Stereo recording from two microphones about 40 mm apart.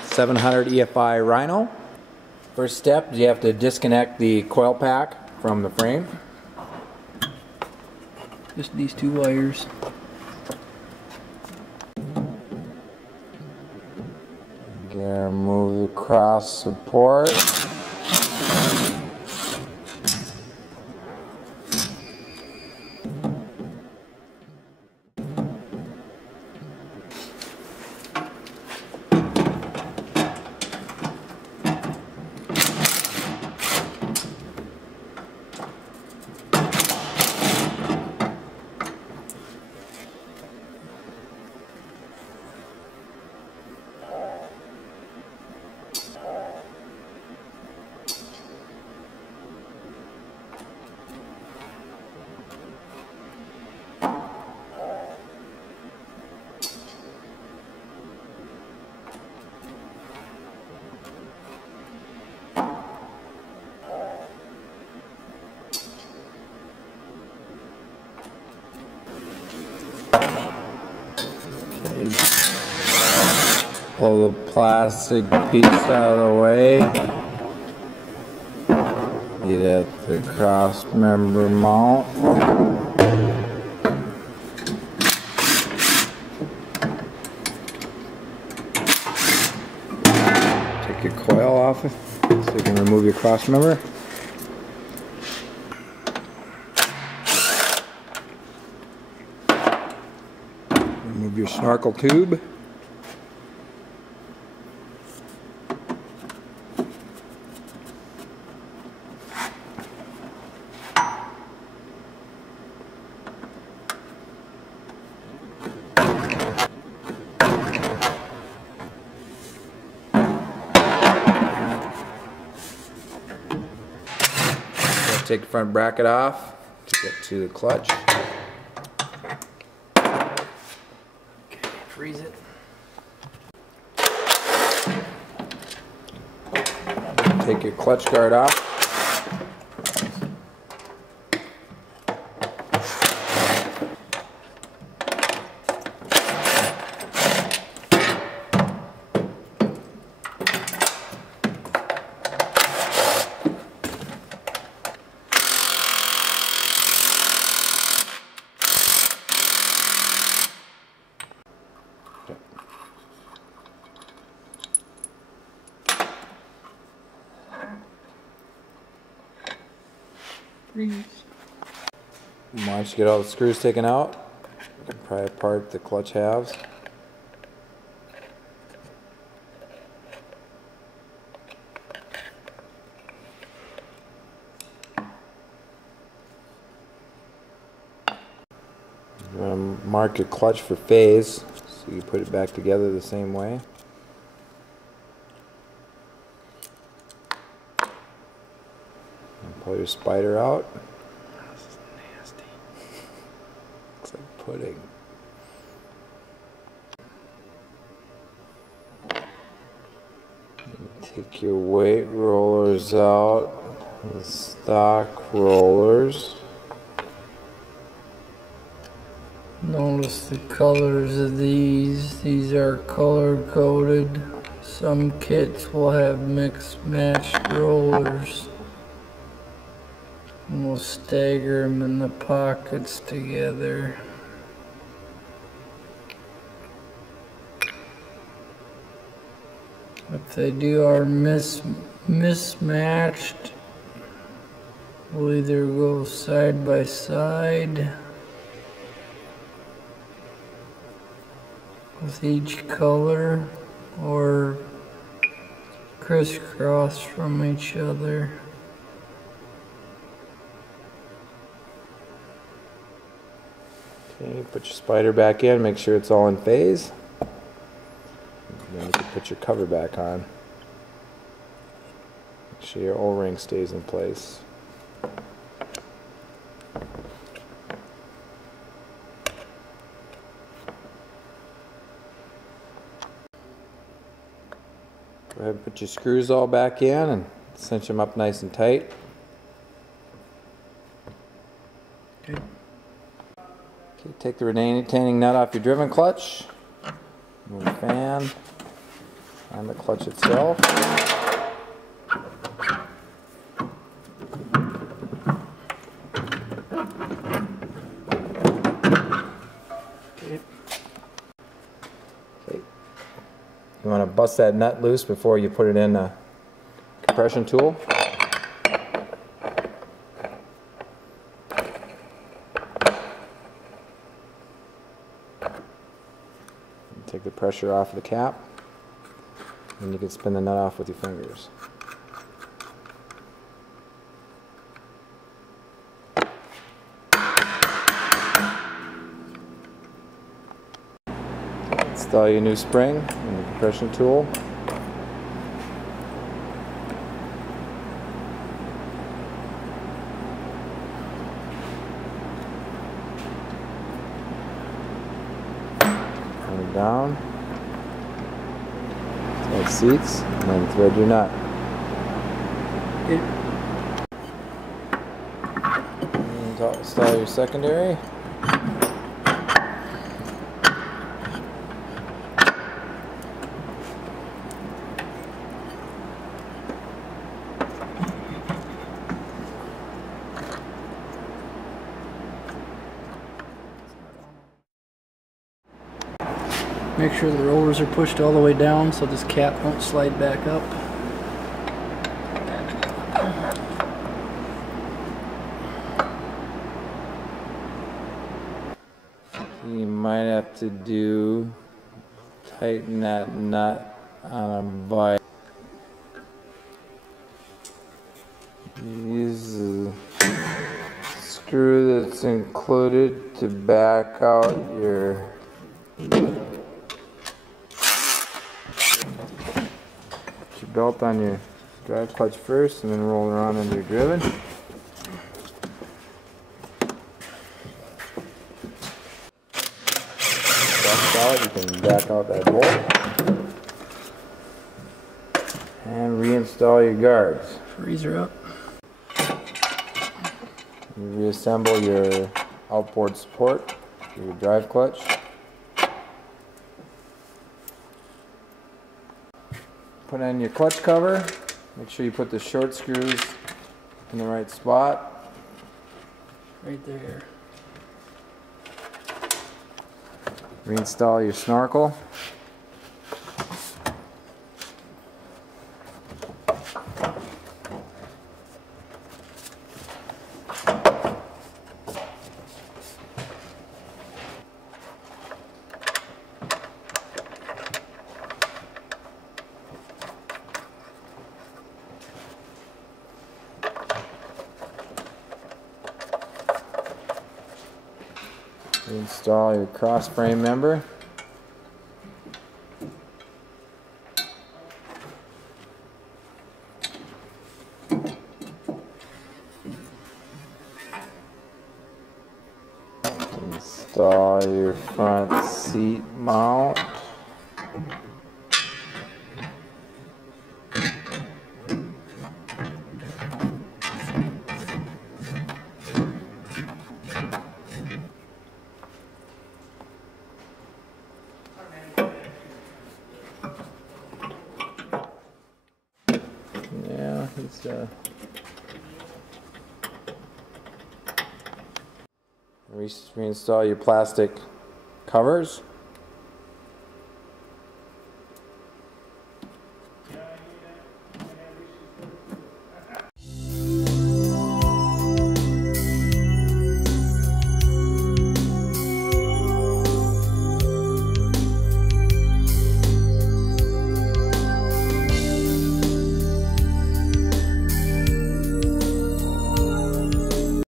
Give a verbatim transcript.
seven hundred E F I Rhino. First step is you have to disconnect the coil pack from the frame. Just these two wires. Gonna move the cross support. Pull the plastic piece out of the way. Get at the cross member mount. Take your coil off so you can remove your cross member. Remove your snorkel tube. Take the front bracket off to get to the clutch. Okay, freeze it. Take your clutch guard off. Once you get all the screws taken out, you can pry apart the clutch halves. You're going to mark your clutch for phase, so you put it back together the same way. And pull your spider out. This is nasty. Looks like pudding. Take your weight rollers out, the stock rollers. Notice the colors of these. These are color coded. Some kits will have mixed matched rollers. And we'll stagger them in the pockets together. If they do are mis mismatched, we'll either go side by side with each color or crisscross from each other. Okay, put your spider back in, make sure it's all in phase. Then you can put your cover back on. Make sure your O-ring stays in place. Go ahead and put your screws all back in and cinch them up nice and tight. Okay. Okay, take the retaining nut off your driven clutch. Move the fan and the clutch itself. Okay. Okay. You want to bust that nut loose before you put it in a compression tool. Take the pressure off the cap, and you can spin the nut off with your fingers. Install your new spring and the compression tool. Down, tight seats, and then thread your nut. And install your secondary. Make sure the rollers are pushed all the way down so this cap won't slide back up. You might have to do tighten that nut on a bike. Use the screw that's included to back out your belt on your drive clutch first, and then roll it around into your driven. Back out, you can back out that bolt and reinstall your guards. Freezer up. You reassemble your outboard support for your drive clutch. Put on your clutch cover. Make sure you put the short screws in the right spot. Right there. Reinstall your snorkel. Install your cross frame member. Install your front seat mount. It's, uh, re reinstall your plastic covers.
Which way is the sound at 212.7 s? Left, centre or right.
Centre.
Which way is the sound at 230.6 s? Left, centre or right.
Centre.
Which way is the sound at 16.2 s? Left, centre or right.
Centre.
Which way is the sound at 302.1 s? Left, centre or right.
Centre.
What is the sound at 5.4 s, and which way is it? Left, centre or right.
Speech, centre.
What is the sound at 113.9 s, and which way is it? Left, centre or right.
Tick-tock, centre.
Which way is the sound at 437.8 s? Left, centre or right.
Left.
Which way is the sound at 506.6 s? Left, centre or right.
Centre.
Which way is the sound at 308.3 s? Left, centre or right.
Centre.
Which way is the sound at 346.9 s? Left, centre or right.
Centre.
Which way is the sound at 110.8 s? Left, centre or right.
Centre.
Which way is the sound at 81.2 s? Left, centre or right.
Centre.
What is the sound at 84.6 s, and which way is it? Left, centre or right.
Sewing machine, centre.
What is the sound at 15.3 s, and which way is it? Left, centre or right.
Speech, centre.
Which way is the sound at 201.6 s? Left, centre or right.
Centre.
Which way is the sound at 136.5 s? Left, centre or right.
Centre.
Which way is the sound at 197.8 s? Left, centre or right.
Centre.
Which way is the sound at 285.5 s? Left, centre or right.
Centre.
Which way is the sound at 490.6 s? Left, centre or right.
Centre.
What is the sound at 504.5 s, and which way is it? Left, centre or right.
Speech, centre.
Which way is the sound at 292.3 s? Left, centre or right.
Centre.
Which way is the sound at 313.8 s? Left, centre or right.
Centre.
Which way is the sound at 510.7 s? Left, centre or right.
Centre.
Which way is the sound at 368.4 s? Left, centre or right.
Centre.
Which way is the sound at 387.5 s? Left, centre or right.
Left.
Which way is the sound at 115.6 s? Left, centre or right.
Centre.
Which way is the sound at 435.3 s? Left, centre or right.
Centre.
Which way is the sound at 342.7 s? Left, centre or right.
Centre.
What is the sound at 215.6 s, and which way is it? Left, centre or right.
Speech, left.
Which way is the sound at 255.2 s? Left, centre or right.
Centre.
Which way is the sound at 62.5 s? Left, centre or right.
Centre.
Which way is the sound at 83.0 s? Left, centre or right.
Centre.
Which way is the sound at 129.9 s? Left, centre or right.
Centre.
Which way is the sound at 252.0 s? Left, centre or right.
Centre.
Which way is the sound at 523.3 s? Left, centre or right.
Centre.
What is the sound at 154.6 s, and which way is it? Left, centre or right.
Typewriter, centre.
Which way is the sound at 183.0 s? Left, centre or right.
Centre.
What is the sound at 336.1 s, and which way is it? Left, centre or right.
Wood, centre.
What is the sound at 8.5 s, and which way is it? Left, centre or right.
Speech, left.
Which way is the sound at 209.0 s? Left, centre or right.
Centre.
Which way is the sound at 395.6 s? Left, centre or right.
Centre.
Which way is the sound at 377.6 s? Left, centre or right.
Centre.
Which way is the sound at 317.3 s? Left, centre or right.
Centre.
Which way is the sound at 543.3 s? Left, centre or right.
Centre.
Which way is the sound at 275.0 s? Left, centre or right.
Centre.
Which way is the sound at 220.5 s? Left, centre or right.
Centre.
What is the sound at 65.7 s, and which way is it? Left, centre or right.
Clink, centre.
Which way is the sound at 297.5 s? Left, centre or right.
Centre.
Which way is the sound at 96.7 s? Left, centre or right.
Centre.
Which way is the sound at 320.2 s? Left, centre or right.
Centre.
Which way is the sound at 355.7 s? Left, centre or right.
Centre.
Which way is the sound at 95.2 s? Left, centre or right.
Centre.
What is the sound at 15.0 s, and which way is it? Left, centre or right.
Mantra, left.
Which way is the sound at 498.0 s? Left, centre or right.
Centre.